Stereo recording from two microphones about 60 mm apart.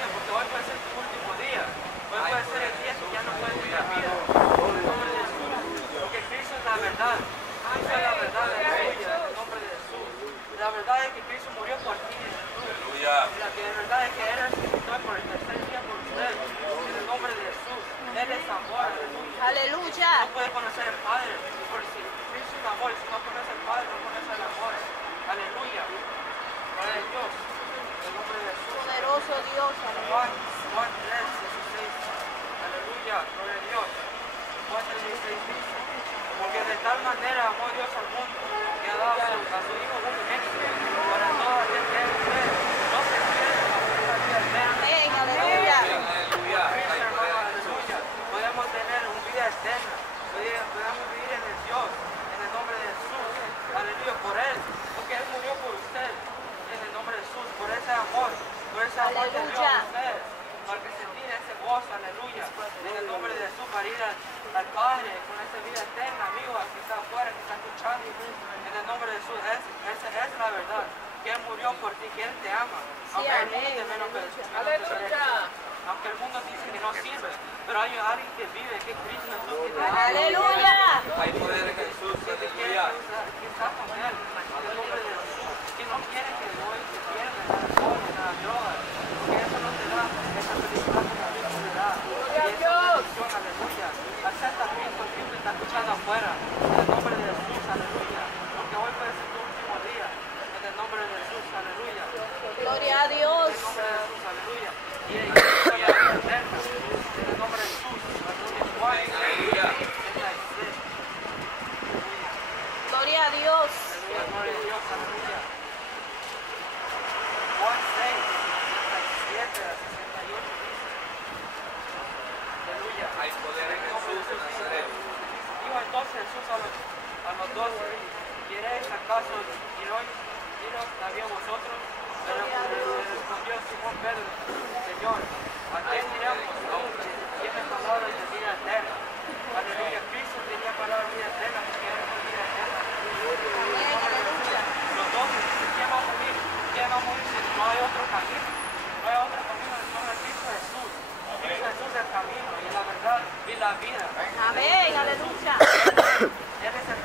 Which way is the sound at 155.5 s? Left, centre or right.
Centre.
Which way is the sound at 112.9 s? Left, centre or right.
Left.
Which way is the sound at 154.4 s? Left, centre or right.
Left.